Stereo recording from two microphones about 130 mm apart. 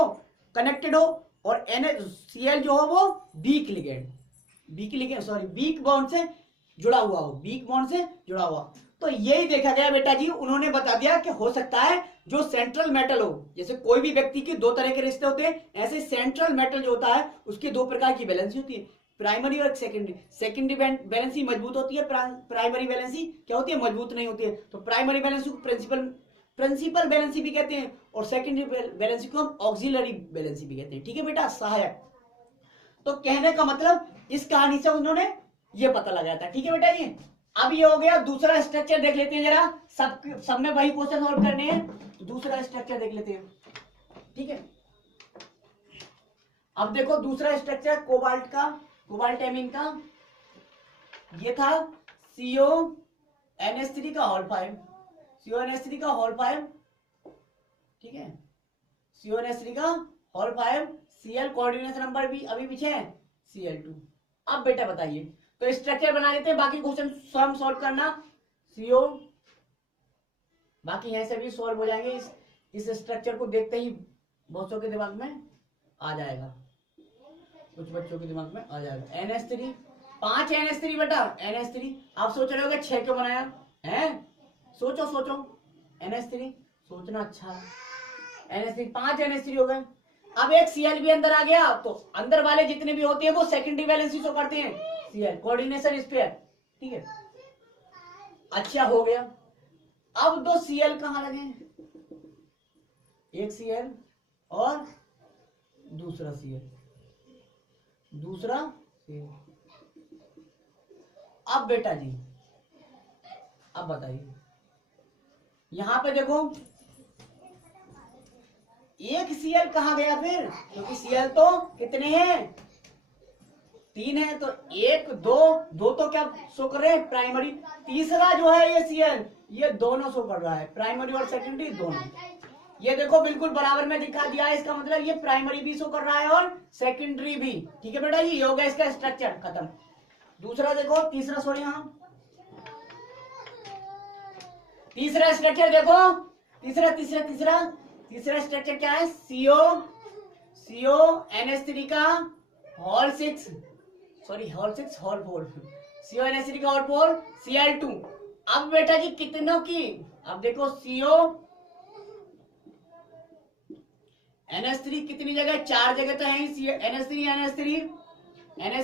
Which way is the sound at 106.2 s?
30° left (ahead or behind).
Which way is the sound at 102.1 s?
45° left (ahead or behind).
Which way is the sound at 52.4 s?
50° left (ahead or behind).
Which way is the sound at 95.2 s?
25° left (ahead or behind).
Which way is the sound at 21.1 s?
50° left (ahead or behind).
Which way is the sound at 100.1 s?
40° left (ahead or behind).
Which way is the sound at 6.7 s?
50° left (ahead or behind).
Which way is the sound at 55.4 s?
45° left (ahead or behind).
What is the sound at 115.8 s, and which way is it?
Speech, 45° left (ahead or behind).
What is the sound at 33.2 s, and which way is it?
Speech, 40° left (ahead or behind).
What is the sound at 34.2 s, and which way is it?
A woman's voice, 65° left (ahead or behind).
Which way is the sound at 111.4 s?
35° left (ahead or behind).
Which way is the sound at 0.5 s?
30° left (ahead or behind).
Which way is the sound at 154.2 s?
45° left (ahead or behind).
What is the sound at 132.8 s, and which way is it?
Speech, 40° left (ahead or behind).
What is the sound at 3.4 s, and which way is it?
A woman's voice, 45° left (ahead or behind).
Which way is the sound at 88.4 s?
25° left (ahead or behind).